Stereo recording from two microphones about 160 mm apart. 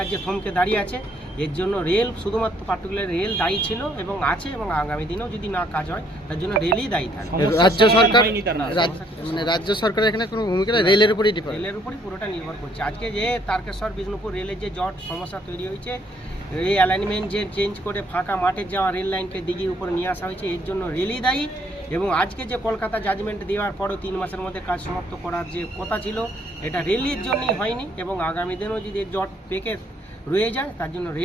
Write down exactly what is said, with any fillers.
যে থমকে দাঁড়িয়ে আছে, এর জন্য রেল শুধুমাত্র পার্টিকুলার রেল দায়ী ছিল এবং আছে, এবং আগামী দিনেও যদি না কাজ হয় তার জন্য রেলই দায়ী থাকবে। রাজ্য সরকার মানে রাজ্য সরকারের এখানে কোনো ভূমিকা নেই, রেলের উপরই ডিপেন্ড, রেলের উপরই পুরোটা নির্ভর করছে। আজকে যে তারকেশ্বর বিষ্ণুপুর রেলের যে জট সমস্যা তৈরি হয়েছে, এই অ্যালাইনমেন্ট যে চেঞ্জ করে ফাঁকা মাঠের যাওয়া রেল লাইনকে দিঘির উপরে নিয়ে আসা হয়েছে, এর জন্য রেলই দায়ী। এবং আজকে যে কলকাতা জাজমেন্ট দেওয়ার পরও তিন মাসের মধ্যে কাজ সমাপ্ত করার যে কথা ছিল, এটা রেলের জন্যই হয়নি, এবং আগামী দিনেও যদি জট পেকে রয়ে যায় তার জন্য রেল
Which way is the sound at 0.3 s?
10° left (ahead or behind).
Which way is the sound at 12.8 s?
5° left (ahead or behind).